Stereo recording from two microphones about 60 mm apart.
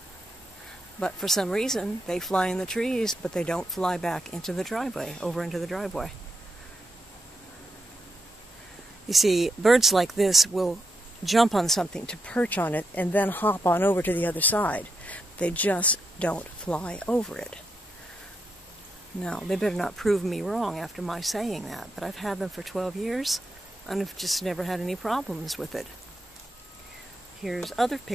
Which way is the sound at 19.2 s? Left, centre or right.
Centre.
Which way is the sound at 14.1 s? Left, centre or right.
Left.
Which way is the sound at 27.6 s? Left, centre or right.
Centre.